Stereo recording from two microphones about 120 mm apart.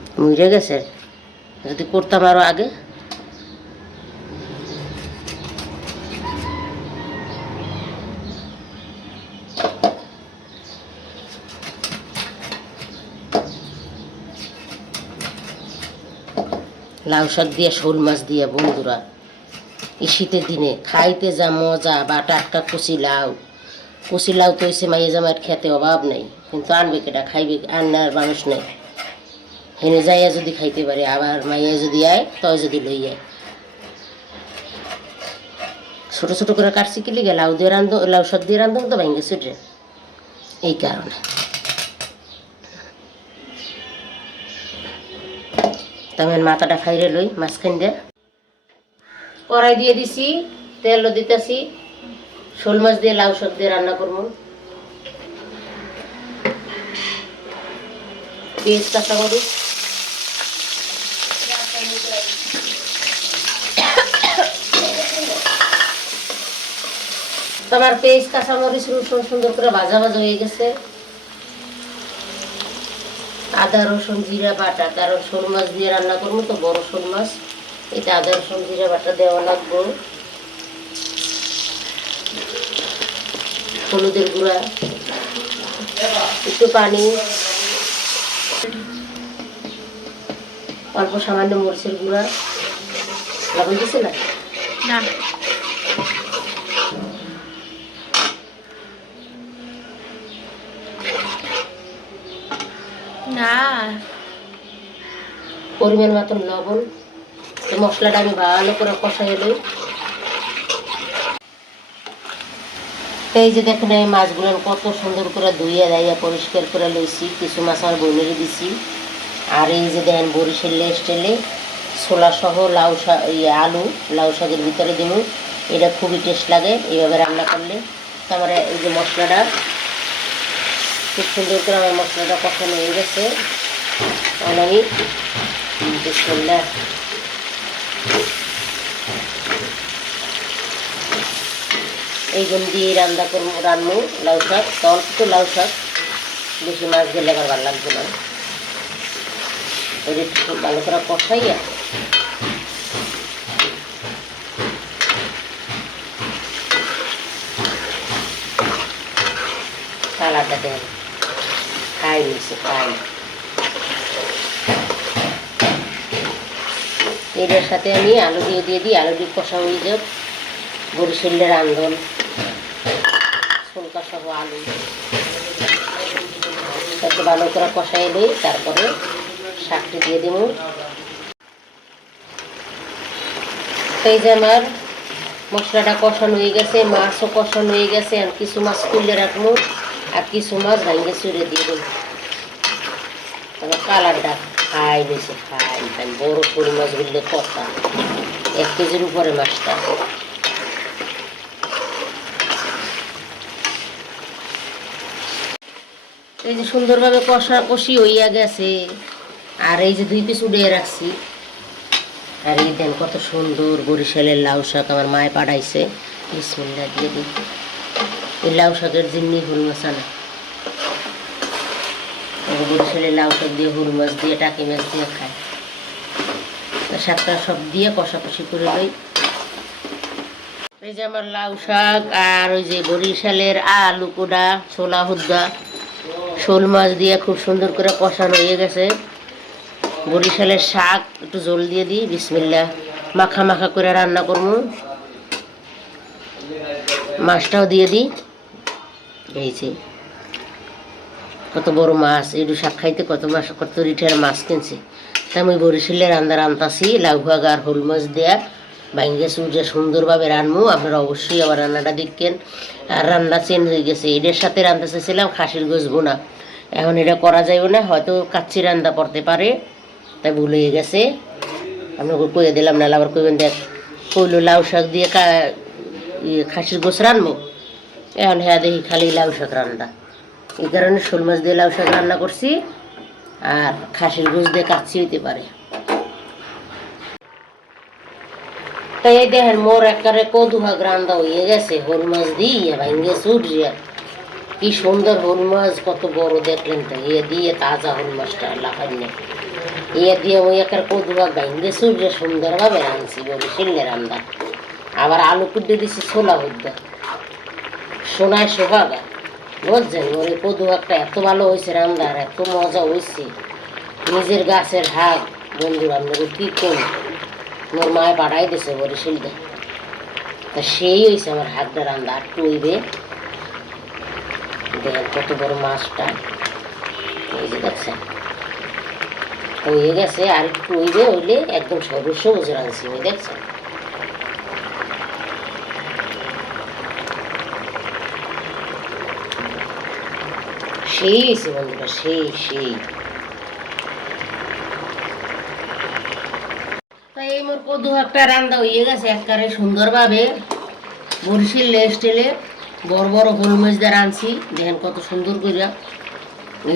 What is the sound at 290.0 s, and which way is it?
Speech, 5° right (ahead or behind).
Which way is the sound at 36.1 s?
30° right (ahead or behind).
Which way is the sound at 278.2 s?
5° left (ahead or behind).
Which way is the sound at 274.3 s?
Centre (ahead or behind).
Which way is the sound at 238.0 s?
15° right (ahead or behind).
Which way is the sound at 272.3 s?
10° right (ahead or behind).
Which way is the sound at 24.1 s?
40° right (ahead or behind).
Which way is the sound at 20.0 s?
35° right (ahead or behind).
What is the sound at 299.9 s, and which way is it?
Speech, centre (ahead or behind).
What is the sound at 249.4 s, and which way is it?
A man's voice, centre (ahead or behind).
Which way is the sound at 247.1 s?
5° left (ahead or behind).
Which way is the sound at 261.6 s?
5° left (ahead or behind).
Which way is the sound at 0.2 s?
20° left (ahead or behind).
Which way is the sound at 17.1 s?
40° right (ahead or behind).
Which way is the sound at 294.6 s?
5° right (ahead or behind).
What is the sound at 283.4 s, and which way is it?
Dishes, 35° left (ahead or behind).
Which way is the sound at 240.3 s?
5° right (ahead or behind).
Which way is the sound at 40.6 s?
30° right (ahead or behind).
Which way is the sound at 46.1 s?
20° right (ahead or behind).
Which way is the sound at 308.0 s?
10° right (ahead or behind).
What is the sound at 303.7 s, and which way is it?
Speech, 10° left (ahead or behind).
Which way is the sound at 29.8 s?
40° right (ahead or behind).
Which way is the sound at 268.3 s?
Centre (ahead or behind).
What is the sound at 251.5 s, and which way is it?
A man's voice, 5° right (ahead or behind).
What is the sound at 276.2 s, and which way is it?
Speech, 15° right (ahead or behind).